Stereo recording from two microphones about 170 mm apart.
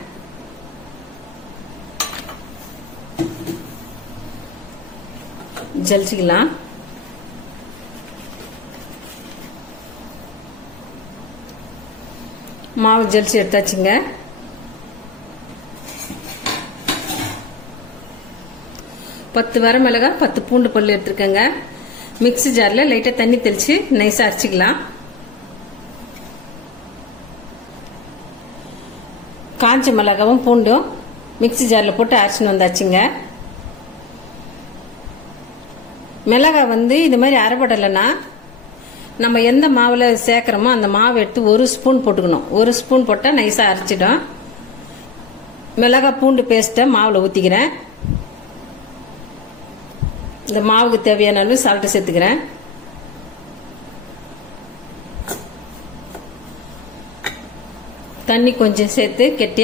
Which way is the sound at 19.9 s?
60° left (ahead or behind).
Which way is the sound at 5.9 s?
65° left (ahead or behind).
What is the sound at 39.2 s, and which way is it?
A woman's voice, 60° left (ahead or behind).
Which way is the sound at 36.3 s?
45° left (ahead or behind).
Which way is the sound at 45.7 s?
55° left (ahead or behind).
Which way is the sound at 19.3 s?
60° left (ahead or behind).